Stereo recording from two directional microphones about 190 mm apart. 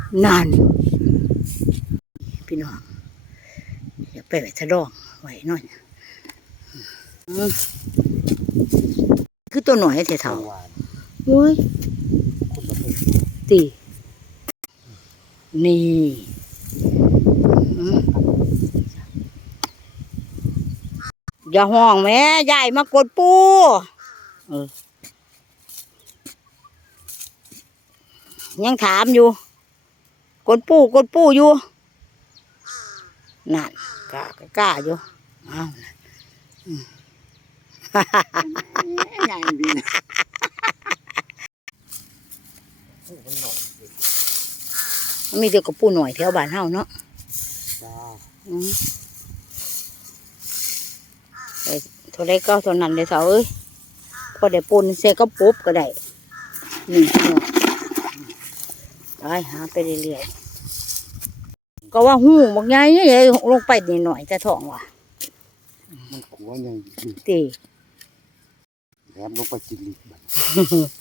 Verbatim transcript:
นั่นพี่น้องเดี๋ยวไปไว้ทะลองไว้หน่อยคือตัวหน่อยเท่าๆโอ้ยตีนี่อย่าห้องแม่ใหญ่มากดปูเออยังถามอยู่กดปูกดปูอยู่นั่นกล้ากล้าอยู่อ้าวใหญ่ดีนะมีเดียวกับปูหน่อยแถวบ้านเฮาเนาะเท่าไรก็เท่านั้นเลยเสาเอ้ยพอได้ปนเสก็ปุ๊บก็ได้นี่เนาะไปหาไปเรื่อยๆก็ว่าหูบางอย่างนี่เลยลงไปนิดหน่อยจะท้องว่ะมันหัวยังตีแหลมลงไปจิลิก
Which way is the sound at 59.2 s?
5° left (ahead or behind).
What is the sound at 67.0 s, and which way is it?
Speech, 5° left (ahead or behind).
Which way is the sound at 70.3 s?
5° left (ahead or behind).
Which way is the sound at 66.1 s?
45° right (ahead or behind).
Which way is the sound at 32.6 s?
40° left (ahead or behind).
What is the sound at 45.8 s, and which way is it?
Speech, centre (ahead or behind).